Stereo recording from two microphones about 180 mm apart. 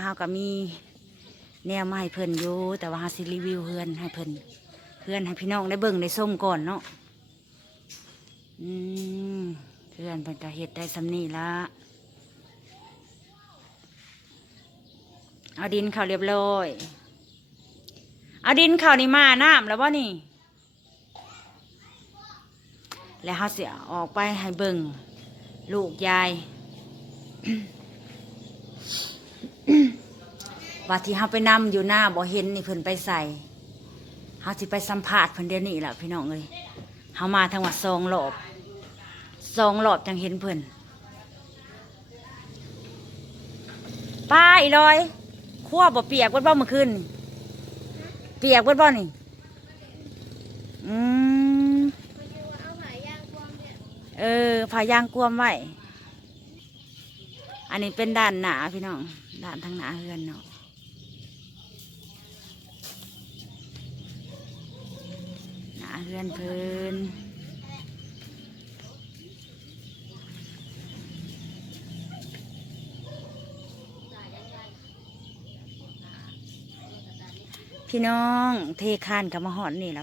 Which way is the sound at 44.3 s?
5° right (ahead or behind).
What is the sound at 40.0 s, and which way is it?
A woman's voice, 5° right (ahead or behind).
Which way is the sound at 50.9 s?
15° right (ahead or behind).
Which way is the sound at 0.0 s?
10° right (ahead or behind).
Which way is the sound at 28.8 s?
25° right (ahead or behind).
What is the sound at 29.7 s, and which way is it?
A woman's voice, 15° right (ahead or behind).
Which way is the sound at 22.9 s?
5° right (ahead or behind).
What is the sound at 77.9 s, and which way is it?
Speech, 10° right (ahead or behind).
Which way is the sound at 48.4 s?
15° right (ahead or behind).